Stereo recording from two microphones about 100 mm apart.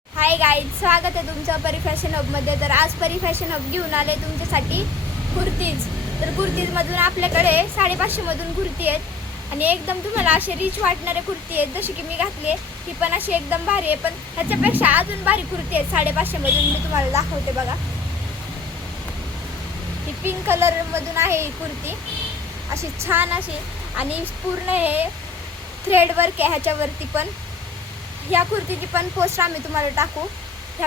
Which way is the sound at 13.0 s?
15° right (ahead or behind).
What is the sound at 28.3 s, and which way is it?
Speech, 20° right (ahead or behind).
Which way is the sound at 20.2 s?
25° right (ahead or behind).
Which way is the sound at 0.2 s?
20° right (ahead or behind).